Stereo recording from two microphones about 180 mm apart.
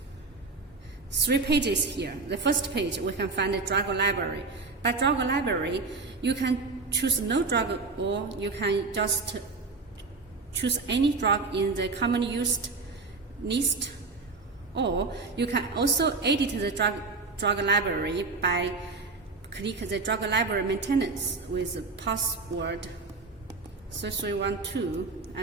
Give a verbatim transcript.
Three pages here. The first page, we can find the drug library. By drug library, you can choose no drug, or you can just choose any drug in the commonly used list, or you can also edit the drug, drug library by click the drug library maintenance with the password three three one two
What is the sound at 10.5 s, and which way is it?
A woman's voice, 75° right (ahead or behind).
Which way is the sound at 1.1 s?
70° right (ahead or behind).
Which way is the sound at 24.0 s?
75° right (ahead or behind).